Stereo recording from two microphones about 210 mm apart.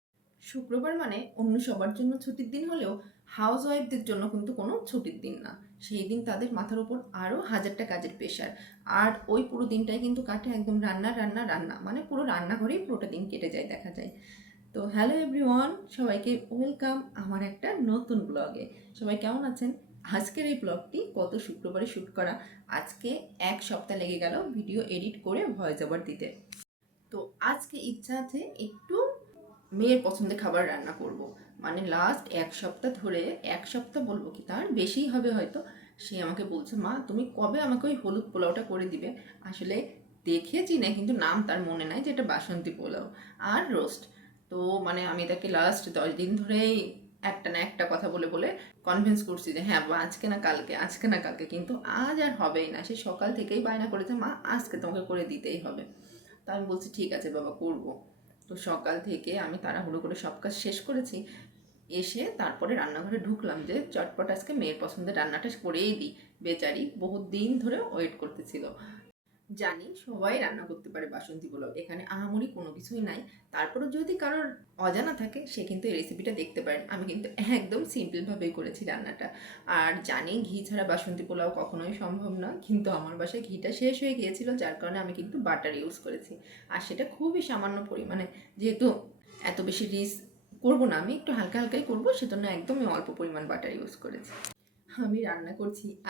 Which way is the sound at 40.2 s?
55° right (ahead or behind).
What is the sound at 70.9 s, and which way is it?
Speech, 55° right (ahead or behind).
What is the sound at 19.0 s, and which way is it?
A woman's voice, 60° right (ahead or behind).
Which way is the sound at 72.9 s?
55° right (ahead or behind).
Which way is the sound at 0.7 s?
55° right (ahead or behind).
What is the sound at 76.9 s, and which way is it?
A woman's voice, 55° right (ahead or behind).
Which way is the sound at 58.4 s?
55° right (ahead or behind).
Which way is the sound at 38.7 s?
55° right (ahead or behind).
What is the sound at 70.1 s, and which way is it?
Speech, 65° right (ahead or behind).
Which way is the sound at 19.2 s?
55° right (ahead or behind).